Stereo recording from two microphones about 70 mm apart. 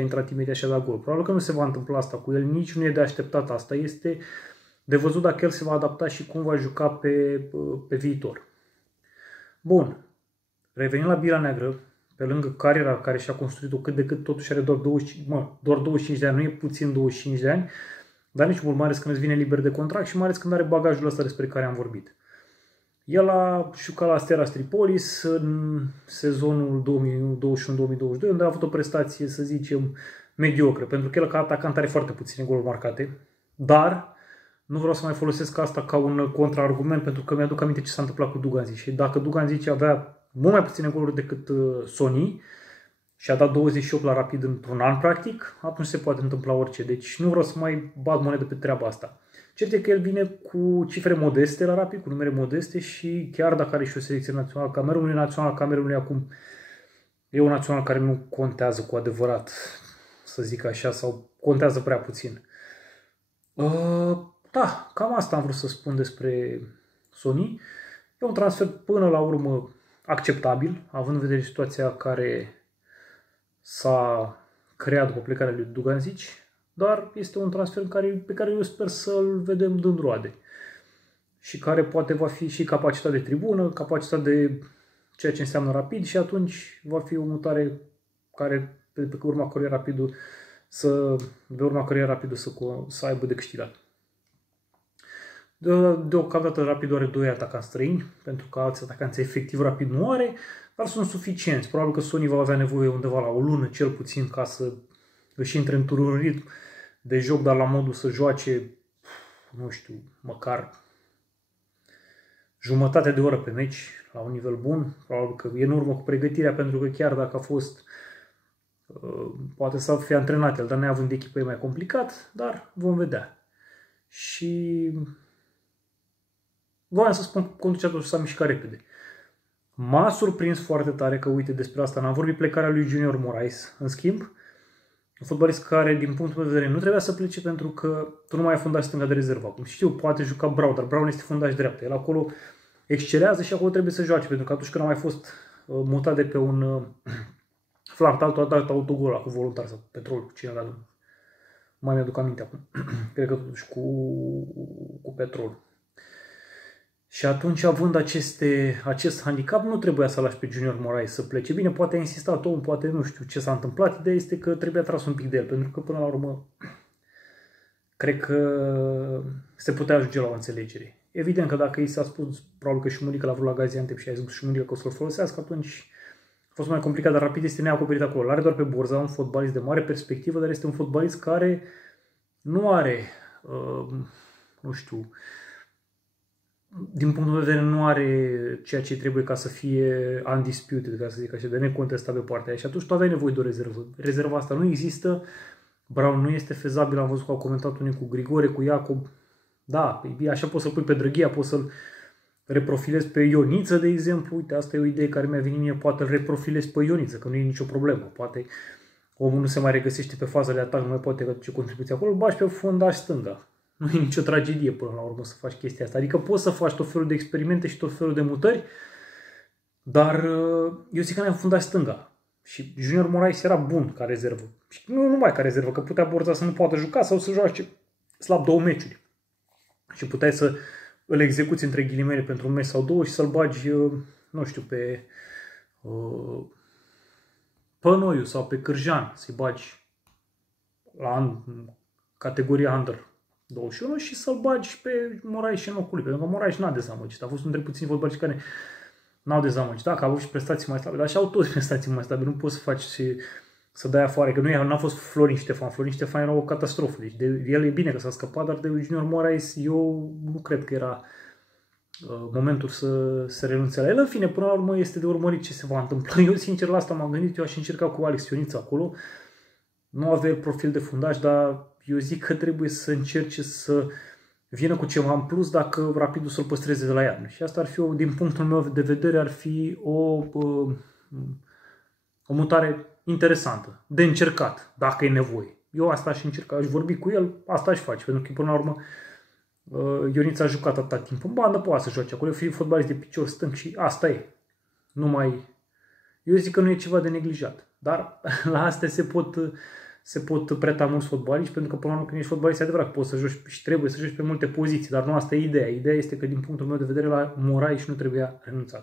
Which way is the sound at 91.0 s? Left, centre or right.
Centre.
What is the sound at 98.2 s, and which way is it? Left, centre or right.
Speech, centre.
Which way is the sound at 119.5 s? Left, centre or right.
Centre.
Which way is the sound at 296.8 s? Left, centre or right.
Centre.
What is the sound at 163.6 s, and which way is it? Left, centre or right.
Speech, centre.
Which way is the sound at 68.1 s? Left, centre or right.
Centre.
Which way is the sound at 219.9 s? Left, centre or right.
Centre.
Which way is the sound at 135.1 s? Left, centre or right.
Centre.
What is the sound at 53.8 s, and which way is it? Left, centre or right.
Speech, right.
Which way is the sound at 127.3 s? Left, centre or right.
Centre.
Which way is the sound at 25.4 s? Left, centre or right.
Centre.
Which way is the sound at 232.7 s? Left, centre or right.
Centre.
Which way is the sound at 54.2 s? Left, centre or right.
Centre.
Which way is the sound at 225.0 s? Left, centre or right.
Centre.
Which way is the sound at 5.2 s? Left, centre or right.
Centre.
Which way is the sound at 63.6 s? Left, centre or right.
Centre.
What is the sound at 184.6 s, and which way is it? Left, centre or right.
Speech, centre.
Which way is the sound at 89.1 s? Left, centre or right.
Centre.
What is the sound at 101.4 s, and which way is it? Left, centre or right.
Speech, centre.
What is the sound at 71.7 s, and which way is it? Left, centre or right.
Speech, centre.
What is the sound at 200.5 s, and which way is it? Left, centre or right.
Speech, centre.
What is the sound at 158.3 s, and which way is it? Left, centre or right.
Speech, centre.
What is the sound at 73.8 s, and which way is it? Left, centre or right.
Speech, centre.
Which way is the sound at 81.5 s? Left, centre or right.
Centre.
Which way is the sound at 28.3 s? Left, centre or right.
Centre.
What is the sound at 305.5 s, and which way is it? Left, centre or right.
Speech, centre.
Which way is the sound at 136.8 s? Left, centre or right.
Centre.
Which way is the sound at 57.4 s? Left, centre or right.
Centre.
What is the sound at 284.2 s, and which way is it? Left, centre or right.
Speech, centre.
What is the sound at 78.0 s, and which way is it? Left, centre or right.
Speech, centre.